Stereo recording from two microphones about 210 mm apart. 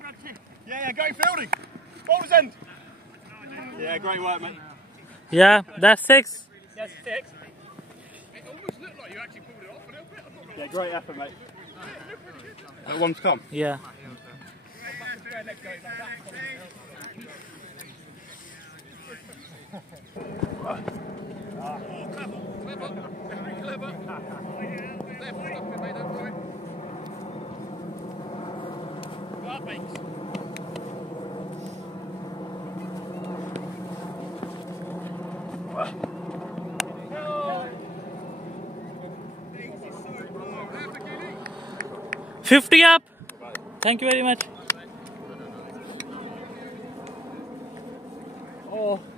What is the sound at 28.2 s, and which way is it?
Vehicle, 25° left (ahead or behind).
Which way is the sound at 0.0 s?
45° right (ahead or behind).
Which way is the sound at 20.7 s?
5° left (ahead or behind).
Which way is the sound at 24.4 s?
40° left (ahead or behind).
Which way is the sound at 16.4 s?
60° right (ahead or behind).